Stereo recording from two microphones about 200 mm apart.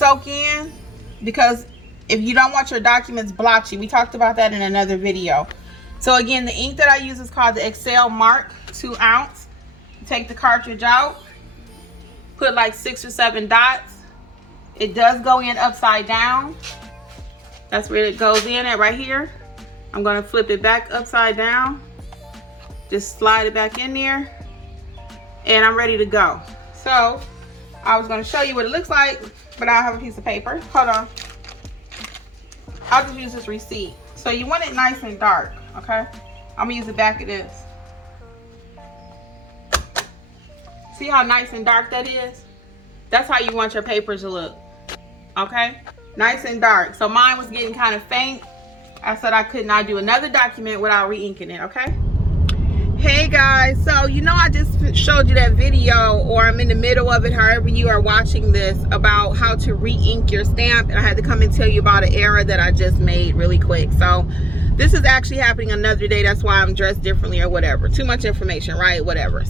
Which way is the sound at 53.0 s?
5° left (ahead or behind).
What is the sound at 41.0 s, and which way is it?
A woman's voice, 20° right (ahead or behind).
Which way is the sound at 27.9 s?
10° left (ahead or behind).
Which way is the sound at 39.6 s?
10° left (ahead or behind).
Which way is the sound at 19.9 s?
15° left (ahead or behind).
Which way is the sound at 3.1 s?
5° right (ahead or behind).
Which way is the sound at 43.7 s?
Centre (ahead or behind).